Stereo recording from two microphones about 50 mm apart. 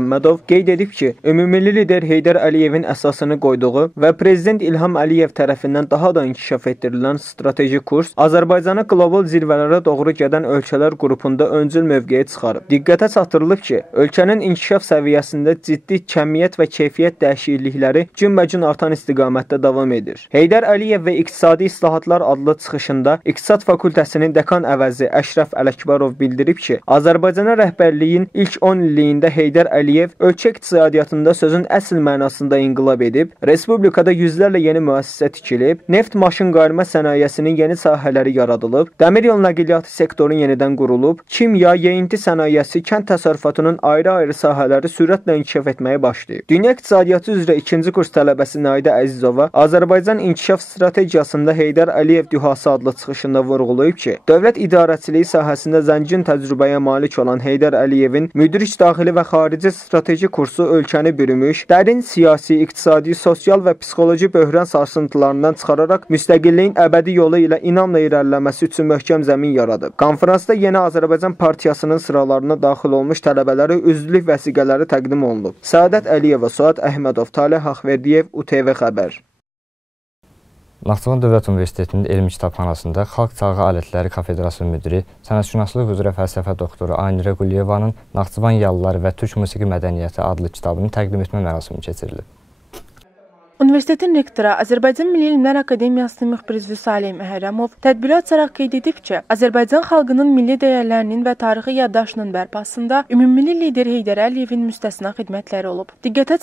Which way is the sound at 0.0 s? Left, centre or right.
Left.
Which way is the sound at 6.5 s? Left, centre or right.
Left.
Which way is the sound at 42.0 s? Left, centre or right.
Left.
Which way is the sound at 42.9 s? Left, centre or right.
Left.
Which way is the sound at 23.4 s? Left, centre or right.
Left.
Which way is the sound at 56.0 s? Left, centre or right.
Left.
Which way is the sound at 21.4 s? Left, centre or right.
Left.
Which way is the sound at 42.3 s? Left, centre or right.
Left.